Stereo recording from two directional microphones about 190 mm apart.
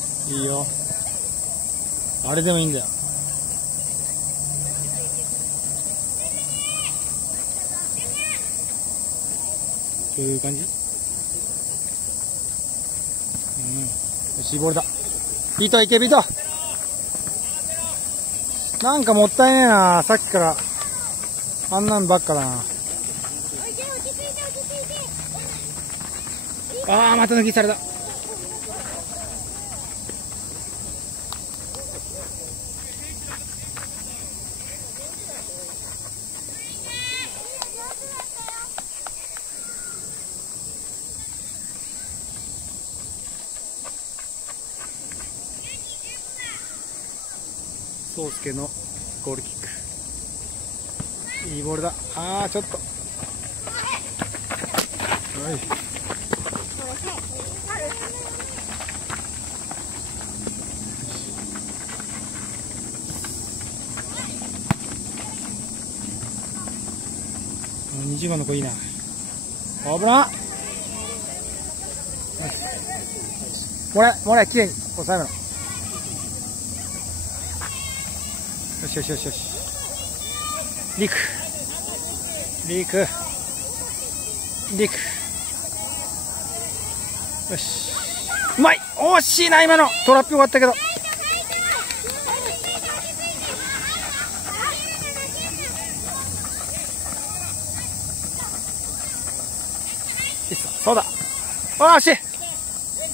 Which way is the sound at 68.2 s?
35° right (ahead or behind).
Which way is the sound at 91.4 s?
60° left (ahead or behind).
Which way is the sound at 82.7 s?
Centre (ahead or behind).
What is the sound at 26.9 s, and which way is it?
Speech, 50° right (ahead or behind).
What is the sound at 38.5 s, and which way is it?
Cricket, 15° right (ahead or behind).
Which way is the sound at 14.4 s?
20° right (ahead or behind).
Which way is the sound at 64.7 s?
5° left (ahead or behind).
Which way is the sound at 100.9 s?
10° right (ahead or behind).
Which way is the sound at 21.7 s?
15° right (ahead or behind).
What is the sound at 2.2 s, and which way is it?
Speech, 25° right (ahead or behind).